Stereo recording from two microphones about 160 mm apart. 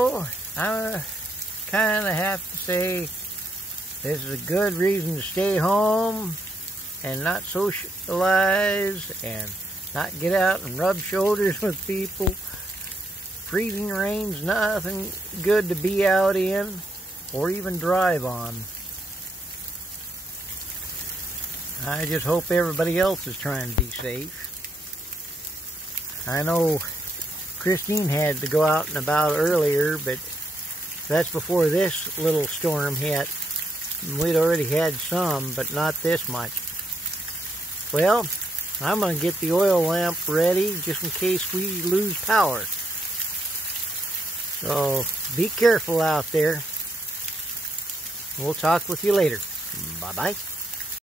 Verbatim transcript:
I kind of have to say this is a good reason to stay home and not socialize and not get out and rub shoulders with people. Freezing rain's nothing good to be out in or even drive on. I just hope everybody else is trying to be safe. I know Christine had to go out and about earlier, but that's before this little storm hit. We'd already had some, but not this much. Well, I'm going to get the oil lamp ready just in case we lose power. So be careful out there. We'll talk with you later. Bye-bye.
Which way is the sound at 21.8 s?
5° left (ahead or behind).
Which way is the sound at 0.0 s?
15° left (ahead or behind).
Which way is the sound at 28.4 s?
5° left (ahead or behind).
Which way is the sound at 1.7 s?
10° left (ahead or behind).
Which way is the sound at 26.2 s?
15° left (ahead or behind).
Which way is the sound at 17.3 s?
5° left (ahead or behind).